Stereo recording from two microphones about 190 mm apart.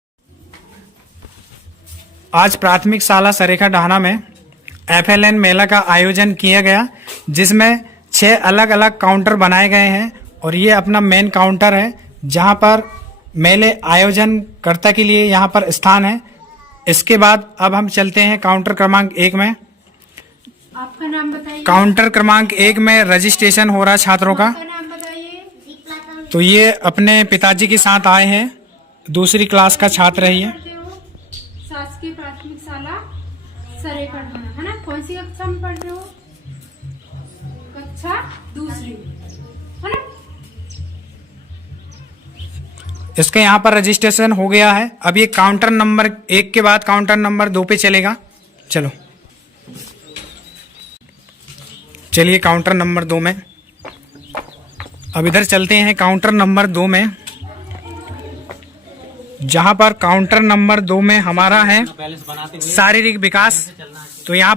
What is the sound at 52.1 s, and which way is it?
Speech, 10° right (ahead or behind).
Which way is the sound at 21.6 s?
10° right (ahead or behind).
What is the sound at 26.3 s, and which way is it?
Speech, 20° right (ahead or behind).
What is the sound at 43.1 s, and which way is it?
Speech, 10° right (ahead or behind).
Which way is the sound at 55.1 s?
10° right (ahead or behind).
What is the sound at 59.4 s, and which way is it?
Speech, 15° right (ahead or behind).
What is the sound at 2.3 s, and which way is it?
A man's voice, 15° right (ahead or behind).